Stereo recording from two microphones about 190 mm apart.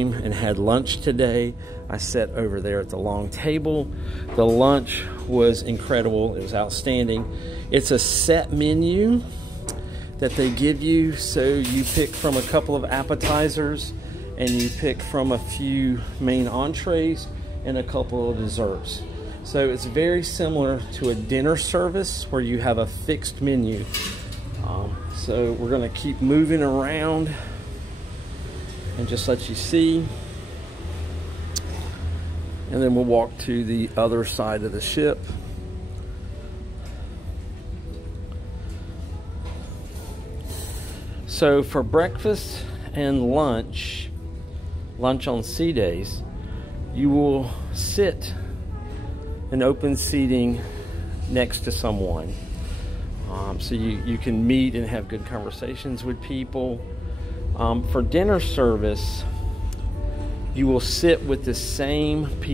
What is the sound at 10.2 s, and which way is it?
Speech, 20° right (ahead or behind).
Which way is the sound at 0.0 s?
25° right (ahead or behind).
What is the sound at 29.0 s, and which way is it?
Speech, 30° right (ahead or behind).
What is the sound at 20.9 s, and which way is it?
Speech, 20° right (ahead or behind).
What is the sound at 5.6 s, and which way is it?
Speech, 25° right (ahead or behind).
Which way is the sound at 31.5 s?
20° right (ahead or behind).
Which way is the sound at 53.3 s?
Centre (ahead or behind).